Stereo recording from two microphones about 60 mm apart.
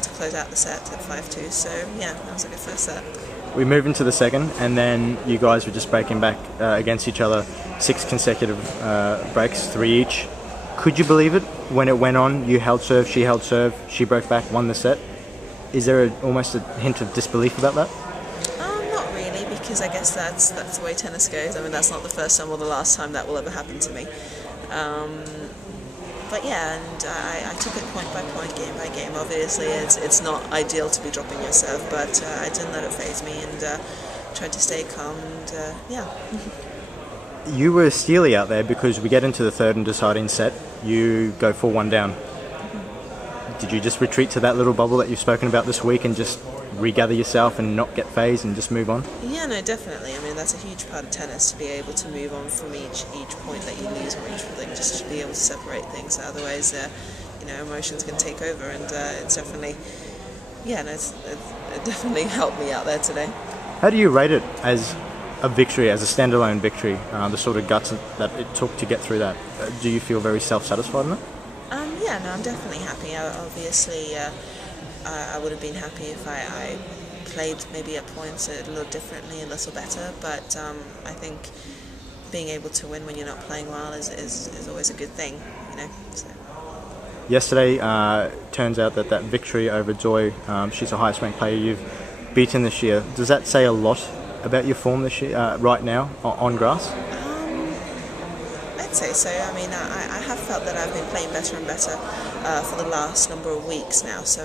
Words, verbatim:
to close out the set at five two, so yeah, that was a good first set. We move into the second, and then you guys were just breaking back uh, against each other, six consecutive uh, breaks, three each. Could you believe it? When it went on, you held serve, she held serve, she broke back, won the set. Is there a, almost a hint of disbelief about that? Um, not really, because I guess that's that's the way tennis goes. I mean, that's not the first time or the last time that will ever happen to me. Um, but yeah, and I, I took it point by point, game by game. Obviously, it's it's not ideal to be dropping your serve, but uh, I didn't let it faze me, and uh, tried to stay calm. And uh, yeah. You were steely out there because we get into the third and deciding set. You go four one down. Did you just retreat to that little bubble that you've spoken about this week and just regather yourself and not get phased and just move on? Yeah, no, definitely. I mean, that's a huge part of tennis, to be able to move on from each each point that you lose or each thing, just to be able to separate things. Otherwise, uh, you know, emotions can take over, and uh, it's definitely, yeah, no, it's, it definitely helped me out there today. How do you rate it as a victory, as a standalone victory, uh, the sort of guts that it took to get through that? Uh, do you feel very self-satisfied in it? Um, yeah, no, I'm definitely happy. I, obviously, uh, I, I would have been happy if I, I played maybe at points a little differently, a little better, but um, I think being able to win when you're not playing well is, is, is always a good thing, you know. So. Yesterday, uh, turns out that that victory over Doi, um, she's the highest ranked player you've beaten this year. Does that say a lot about your form this year, uh, right now, on grass? I'd say so. I mean, I, I have felt that I've been playing better and better uh, for the last number of weeks now, so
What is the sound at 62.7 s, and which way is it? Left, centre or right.
Speech, centre.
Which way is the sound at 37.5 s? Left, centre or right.
Centre.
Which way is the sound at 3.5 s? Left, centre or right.
Centre.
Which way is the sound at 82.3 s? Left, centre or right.
Centre.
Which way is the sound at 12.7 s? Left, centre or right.
Centre.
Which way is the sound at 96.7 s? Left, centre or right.
Centre.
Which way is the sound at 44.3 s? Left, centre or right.
Centre.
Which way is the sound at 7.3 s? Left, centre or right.
Centre.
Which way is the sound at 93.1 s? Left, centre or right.
Centre.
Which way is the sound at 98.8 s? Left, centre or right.
Centre.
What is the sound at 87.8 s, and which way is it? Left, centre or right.
Speech, centre.